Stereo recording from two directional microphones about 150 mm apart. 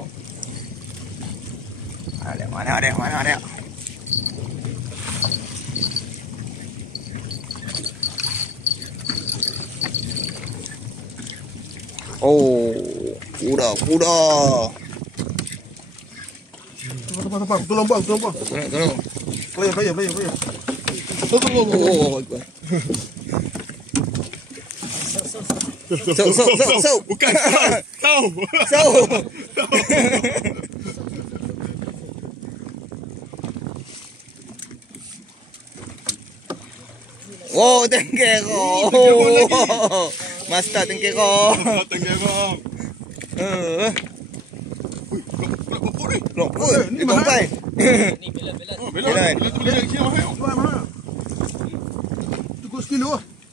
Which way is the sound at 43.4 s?
Centre (ahead or behind).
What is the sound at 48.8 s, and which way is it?
Speech, 85° right.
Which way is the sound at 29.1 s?
90° right.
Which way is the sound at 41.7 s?
90° right.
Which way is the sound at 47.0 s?
5° right (ahead or behind).